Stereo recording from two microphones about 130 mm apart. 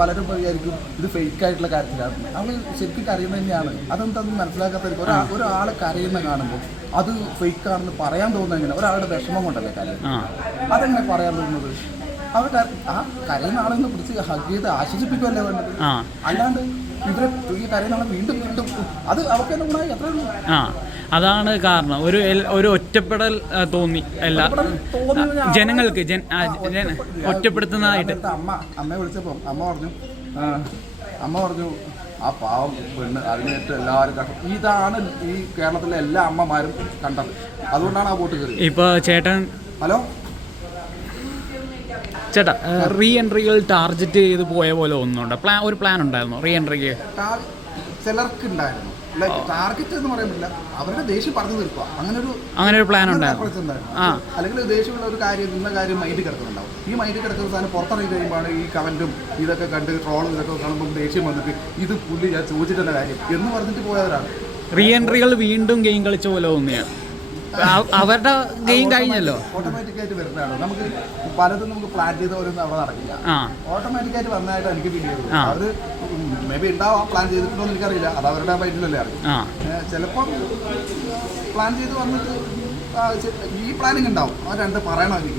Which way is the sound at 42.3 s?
20° right (ahead or behind).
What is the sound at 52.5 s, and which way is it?
Speech, 25° right (ahead or behind).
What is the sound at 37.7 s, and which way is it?
A man's voice, 15° right (ahead or behind).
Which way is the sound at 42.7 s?
30° right (ahead or behind).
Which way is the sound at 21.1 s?
10° right (ahead or behind).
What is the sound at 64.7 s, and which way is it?
A man's voice, 25° right (ahead or behind).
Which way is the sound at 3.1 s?
10° right (ahead or behind).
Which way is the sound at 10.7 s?
10° right (ahead or behind).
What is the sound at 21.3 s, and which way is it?
A man's voice, 10° right (ahead or behind).